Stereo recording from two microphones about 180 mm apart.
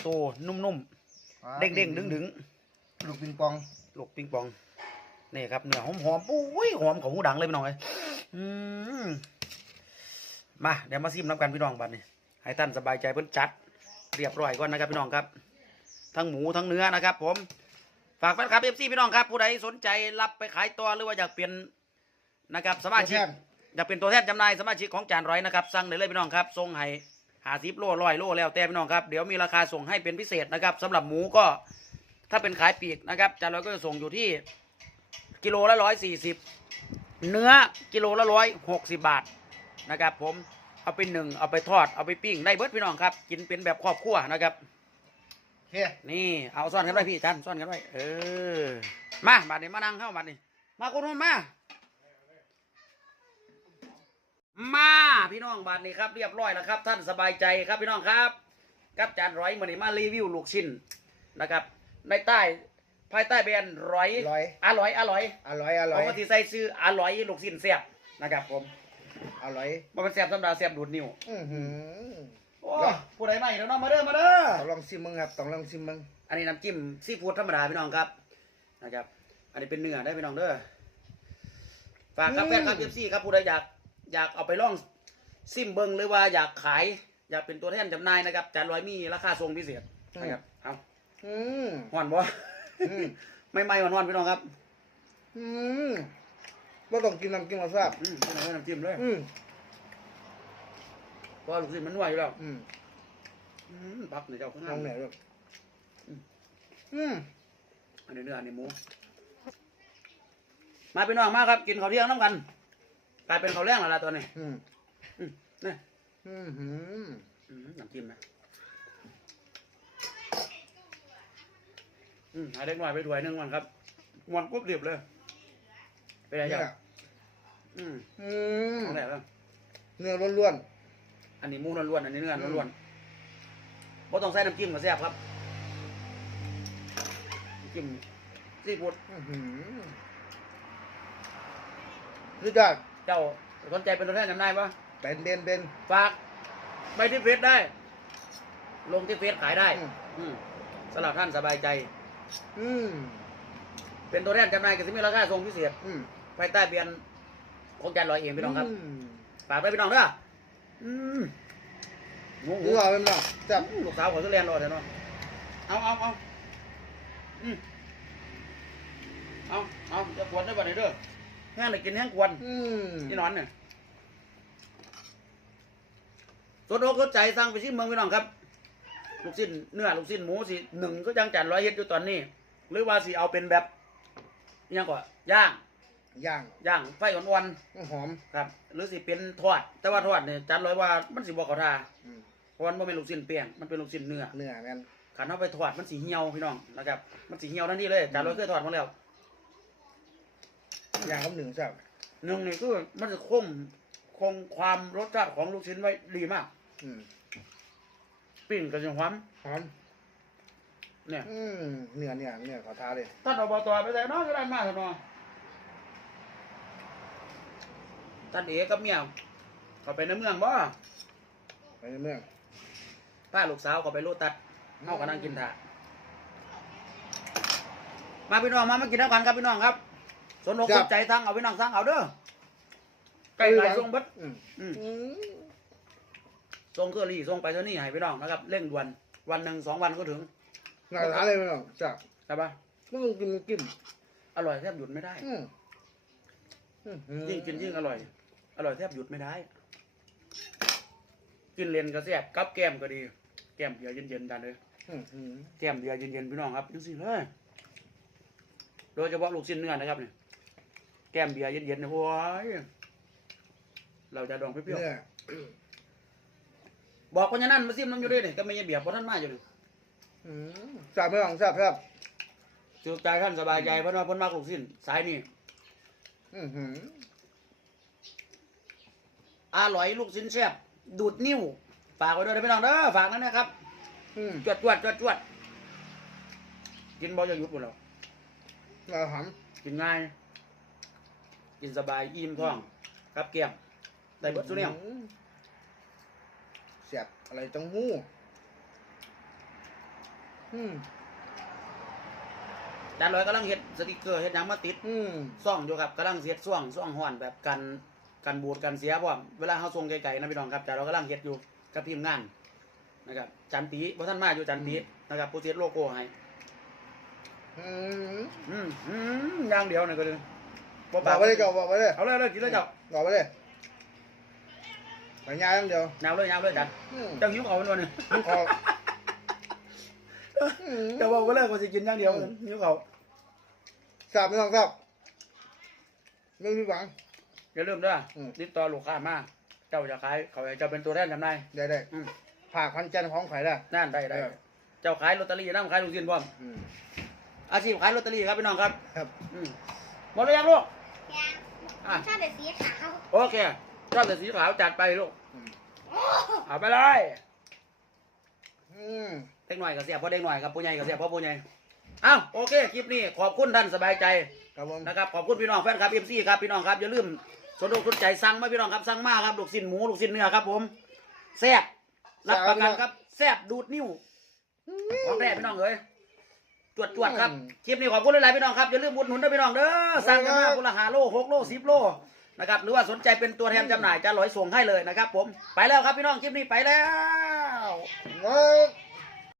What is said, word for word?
โตนุ่มๆเด้งๆดึงๆลูกปิงปองลูกปิงปองนี่ครับเนื้อหอมๆปุ้ยหอมของหูดังเลยพี่น้องเลยอืมมาเดี๋ยวมาซิมน้ำกันพี่น้องบัดนี้ให้ท่านสบายใจเพิ่นจัดเรียบร้อยก่อนนะครับพี่น้องครับทั้งหมูทั้งเนื้อนะครับผมฝากแฟนคลับเอฟซีพี่น้องครับผู้ใดสนใจรับไปขายตัวหรือว่าอยากเปลี่ยนนะครับสมาชิกอยากเป็นตัวแทนจำหน่ายสมาชิกของจานร้อยนะครับสั่งได้เลยพี่น้องครับส่งให้หาซิปโลร้อยโลแล้วแต่พี่น้องครับเดี๋ยวมีราคาส่งให้เป็นพิเศษนะครับสำหรับหมูก็ถ้าเป็นขายปีกนะครับจานร้อยก็จะส่งอยู่ที่กิโลละร้อยสี่สิบเนื้อกิโลละร้อยหกสิบบาทนะครับผมเอาไปหนึ่งเอาไปทอดเอาไปปิ้งได้เบิร์ดพี่น้องครับกินเป็นแบบครอบครัวนะครับนี่เอาซ่อนกันไว้พี่จันซ่อนกันไว้เออมาบัดนี้มานั่งเข้าบัดนี้มาคุณผู้ชมมามาพี่น้องบัดนี้ครับเรียบร้อยแล้วครับท่านสบายใจครับพี่น้องครับกับจานร้อยมาเนี่ยมารีวิวลูกชิ้นนะครับในใต้ภายใต้แบรนด์ร้อยอร่อยอร่อยอร่อยอร่อยปกติใส่ซื้ออร่อยลูกชิ้นเสียบนะครับผมอร่อยมันเป็นเสียบธรรมดาเสียบดูดนิ้วอือหือโอ้ผู้ใดใหม่เดี๋ยวน้องมาเด้อมาเด้อต้องลองชิมมึงครับต้องลองชิมมึงอันนี้น้ำจิ้มซีฟู้ดธรรมดาพี่น้องครับนะครับอันนี้เป็นเนื้อได้พี่น้องเด้อฝากกับแฟนคลับเอฟซีครับผู้ใดอยากอยากเอาไปลองซิมเบิ้งหรือว่าอยากขายอยากเป็นตัวแทนจำหน่ายนะครับจานร้อยมีราคาทรงพิเศษนะครับเอาอืมหวานบ่ไม่ไม่หวานหวานพี่น้องครับอืมไม่ต้องกินน้ำจิ้มเอาซะอืมไม่ต้องน้ำจิ้มเลยอืมเพราะลูกชิ้นมันไหวอยู่แล้วอืมอืมปักในเจ้าข้างหน้าไหนด้วยอืมอันนี้เนื้ออันนี้หมูมาพี่น้องมาครับกินข้าวเที่ยงน้ำกันกลายเป็นข้าวแรงแล้วล่ะตัวนี้อืมอืมนี่อืมหืมอืมน้ำจิ้มนะอืมให้เด็กหน่อยไปถ้วยหนึ่งวันครับมวนกุ๊บเรียบเลยไปไหนจ้ะอืมอืมอะไรบ้างเนื้อล้วนๆอันนี้หมูล้วนๆอันนี้เนื้อล้วนๆเพราะต้องใส่น้ำจิ้มกับแซ่บครับจิ้มซีฟู้ดนี่จ้ะเจ้าสนใจเป็นตัวแทนจำหน่ายปะเป็นเป็นเป็นฝากไปที่เฟซได้ลงที่เฟซขายได้สำหรับท่านสบายใจอืมเป็นตัวแทนจำหน่ายก็จะมีราคาทรงพิเศษภายใต้เบียนของจานร้อยเองพี่น้องครับฝากไปพี่น้องด้วยอืมงูงูเอาเป็นหรอจับลูกสาวของทุเรียนรอเดี๋ยวน้องเอาเอาเอาอืมเอาเอาจะกวนได้ป่ะเนี่ยเด้อแห้งเลยกินแห้งกวนนี่นอนเนี่ยสดอกสดใจสั่งไปชิ้นเมืองพี่น้องครับลูกชิ้นเนื้อลูกชิ้นหมูสิหนึ่งก็ยังจานร้อยเฮ็ดอยู่ตอนนี้หรือว่าสิเอาเป็นแบบยังก่อนย่างย่างย่างไฟอ่อนๆหอมครับหรือสิเป็นทอดแต่ว่าทอดเนี่ยจานร้อยว่ามันสิบอกเขาท่าเพราะมันไม่เป็นลูกชิ้นเปียงมันเป็นลูกชิ้นเนื้อเนื้อแม่นขันเอาไปทอดมันสีเหี่ยวพี่น้องนะครับมันสีเหี่ยวนั่นนี่เลยจานร้อยเคยทอดมาแล้วอย่างคำหนึ่งสักหนึ่งนี่คือมันจะคงคงความรสชาติของลูกชิ้นไว้ดีมาก ปิ้งก็จะหอมหอมเนี่ยอืมเนื้อเนี่ยเนื้อขอท้าเลยตัดอบตไปใส่น้อยก็ได้มากเถอะน้องตัดเอ๋กับเมียเขาไปในเมืองบ่ไปในเมืองป้าลูกสาวเขาไปโลตัดเขากำลังกินถ่ามาพี่น้องมามากินน้ำกันครับพี่น้องครับสนอกสนใจทั้งเอาพี่น้องทั้งเอาเด้อไก่ไก่ส่งบัดส่งเครื่องรีส่งไปเท่านี้ให้พี่น้องนะครับเร่งด่วนวันหนึ่งสองวันก็ถึงหน้าร้านเลยพี่น้องจ้ะใช่ปะไม่ต้องกินกินอร่อยแทบหยุดไม่ได้ยิ่งกินยิ่งอร่อยอร่อยแทบหยุดไม่ได้กินเลนก็แซ่บกับแก้มก็ดีแก้มเบียร์เย็นๆกันเลยแก้มเบียร์เย็นๆพี่น้องครับยังสิเลยโดยเฉพาะลูกชิ้นเนื้อนะครับเนี่ยแก้มเบียร์เย็นๆนะโว้ยเราจะดองเปรี้ยวบอกคนยันนั่นมาซิมน้ำอยู่ด้วยเนี่ยก็ไม่ยังเบียร์เพราะท่านมาอยู่เลยจับไม่หวังจับครับจุใจท่านสบายใจเพราะว่าพ้นมากลูกชิ้นสายนี่อร่อยลูกชิ้นแซ่บดูดนิ้วฝากไว้ด้วยนะพี่น้องเด้อฝากนั่นนะครับจวดจวดจวดจวดกินบ่จะหยุดหมดแล้วเราหำกินง่ายกินสบายอิ่มท้องกับแก้มได้เบิดสุดเนี่ยแซ่บอะไรจังหูจานลอยกำลังเฮ็ดสติกเกอร์เฮ็ดหนังมาติดซ่องอยู่ครับกำลังเฮ็ดซ่องซ่องห่อนแบบกันกันบูดกันเสียพร้อมเวลาเขาส่งไกลๆนะพี่น้องครับจานเรากำลังเฮ็ดอยู่กับทีมงานนะครับจันตีเพราะท่านมาอยู่จันตีนะครับผู้เช็ดโลโก้ให้อืมอืมอืมย่างเดียวหน่อยก็เลยบอกไปเลยเจ้าบอกไปเลยเอาเลยเลยกินเลยเจ้าบอกไปเลยไปย่างเดียวยาวเลยยาวเลยจันจังยุ่งเอาเป็นวันนึงยุ่งเอาเดี๋ยวบอกไปเลยว่าจะกินย่างเดียวยุ่งเอาสับไม่ต้องสับไม่มีหวังอย่าลืมด้วยติดต่อลูกค้ามาเจ้าจะขายเขาจะเป็นตัวแทนจำได้ได้ได้ผ่าพันจันของขายได้นั่นได้ได้เจ้าขายลอตเตอรี่นั่งขายลูกชิ้นพร้อมอาชีพขายลอตเตอรี่ครับพี่น้องครับครับหมดแล้วยังลูกยังชอบแต่สีขาวโอเคชอบแต่สีขาวจัดไปลูกเอาไปเลยเด็กหน่อยกับเสียเพราะเด็กหน่อยกับผู้ใหญ่กับเสียเพราะผู้ใหญ่อ้าวโอเคคลิปนี้ขอบคุณท่านสบายใจนะครับขอบคุณพี่น้องแฟนคลับเอฟซีครับพี่น้องครับอย่าลืมสนอกสนใจสั่งมาพี่น้องครับสั่งมาครับลูกชิ้นหมูลูกชิ้นเนื้อครับผมแซ่บรับประกันครับแซ่บดูดนิ้วของแรกพี่น้องเลยตรวจตรวจครับคลิปนี้ขอบคุณหลายๆพี่น้องครับอย่าลืมอุดหนุนด้วยพี่น้องเด้อสั่งกันมาคนละห้าโลหกโลสิบโลนะครับหรือว่าสนใจเป็นตัวแทนจำหน่ายจะร้อยส่งให้เลยนะครับผมไปแล้วครับพี่น้องคลิปนี้ไปแล้ว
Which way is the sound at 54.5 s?
5° right (ahead or behind).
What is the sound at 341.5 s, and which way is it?
Speech, 10° left (ahead or behind).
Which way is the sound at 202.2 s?
10° right (ahead or behind).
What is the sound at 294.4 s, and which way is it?
Speech, 15° right (ahead or behind).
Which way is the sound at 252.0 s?
10° right (ahead or behind).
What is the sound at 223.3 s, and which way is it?
Speech, 15° right (ahead or behind).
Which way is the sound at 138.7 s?
15° right (ahead or behind).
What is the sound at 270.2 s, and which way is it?
Speech, 15° left (ahead or behind).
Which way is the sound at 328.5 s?
15° right (ahead or behind).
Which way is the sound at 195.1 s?
15° right (ahead or behind).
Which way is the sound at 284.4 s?
10° right (ahead or behind).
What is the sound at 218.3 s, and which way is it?
Speech, 15° right (ahead or behind).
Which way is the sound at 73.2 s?
15° right (ahead or behind).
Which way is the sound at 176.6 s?
15° right (ahead or behind).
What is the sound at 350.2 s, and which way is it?
Speech, 10° right (ahead or behind).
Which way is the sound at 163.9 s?
15° right (ahead or behind).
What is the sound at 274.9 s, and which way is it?
Speech, 20° right (ahead or behind).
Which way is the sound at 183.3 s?
15° right (ahead or behind).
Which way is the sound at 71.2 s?
15° left (ahead or behind).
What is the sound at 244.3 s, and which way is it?
A man's voice, 10° right (ahead or behind).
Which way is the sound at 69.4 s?
15° left (ahead or behind).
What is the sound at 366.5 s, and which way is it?
Speech, 10° right (ahead or behind).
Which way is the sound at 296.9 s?
15° left (ahead or behind).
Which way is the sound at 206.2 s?
15° right (ahead or behind).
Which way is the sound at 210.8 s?
10° right (ahead or behind).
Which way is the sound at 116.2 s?
10° left (ahead or behind).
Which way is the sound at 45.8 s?
10° left (ahead or behind).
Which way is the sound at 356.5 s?
10° right (ahead or behind).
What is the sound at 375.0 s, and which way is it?
Speech, 15° right (ahead or behind).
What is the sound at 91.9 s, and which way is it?
A man's voice, 15° right (ahead or behind).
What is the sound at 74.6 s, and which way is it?
Speech, 15° left (ahead or behind).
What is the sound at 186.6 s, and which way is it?
Speech, 10° right (ahead or behind).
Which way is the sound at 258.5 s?
15° right (ahead or behind).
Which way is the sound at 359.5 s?
15° right (ahead or behind).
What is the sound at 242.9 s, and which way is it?
Speech, 10° left (ahead or behind).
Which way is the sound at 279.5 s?
20° right (ahead or behind).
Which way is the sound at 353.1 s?
10° right (ahead or behind).